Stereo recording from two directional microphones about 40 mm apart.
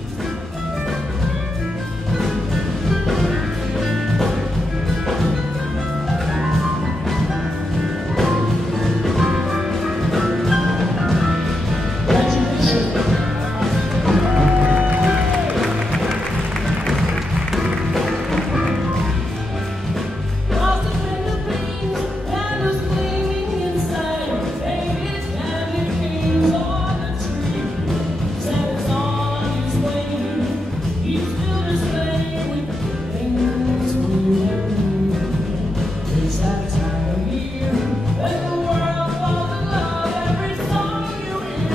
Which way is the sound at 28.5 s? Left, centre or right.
Centre.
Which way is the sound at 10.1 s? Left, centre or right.
Centre.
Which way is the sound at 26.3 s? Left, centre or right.
Centre.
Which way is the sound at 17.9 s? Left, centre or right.
Centre.